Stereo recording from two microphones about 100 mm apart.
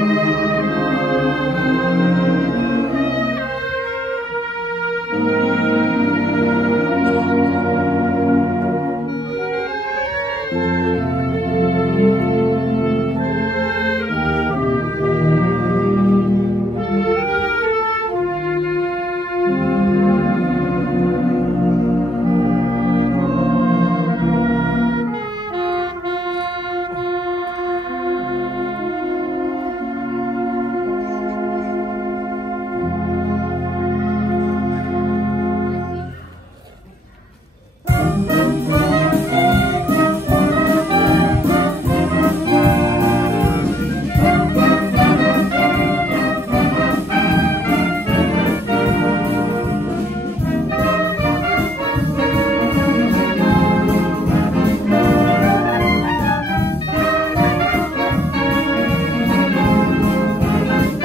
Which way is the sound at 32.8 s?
45° right (ahead or behind).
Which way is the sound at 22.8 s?
60° right (ahead or behind).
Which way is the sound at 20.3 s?
40° left (ahead or behind).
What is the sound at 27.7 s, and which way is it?
Music, 55° right (ahead or behind).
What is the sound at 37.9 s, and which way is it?
Music, 25° right (ahead or behind).